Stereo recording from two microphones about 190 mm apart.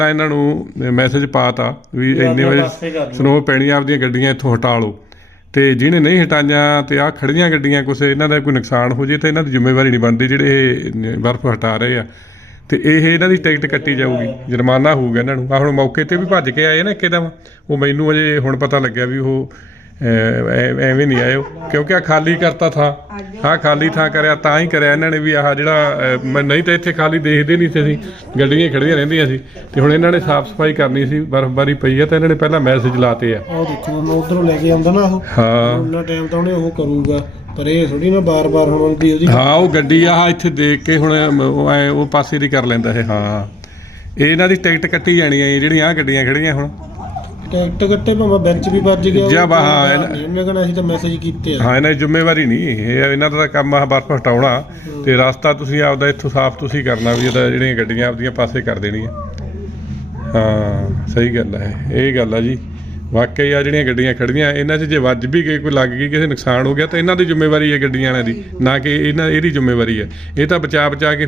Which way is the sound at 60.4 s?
10° left (ahead or behind).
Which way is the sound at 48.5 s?
35° left (ahead or behind).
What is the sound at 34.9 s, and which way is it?
Speech, 25° left (ahead or behind).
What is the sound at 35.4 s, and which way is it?
A man's voice, 10° left (ahead or behind).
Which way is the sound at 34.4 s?
60° left (ahead or behind).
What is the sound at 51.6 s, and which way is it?
A man's voice, 15° left (ahead or behind).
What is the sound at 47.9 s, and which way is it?
Music, 30° left (ahead or behind).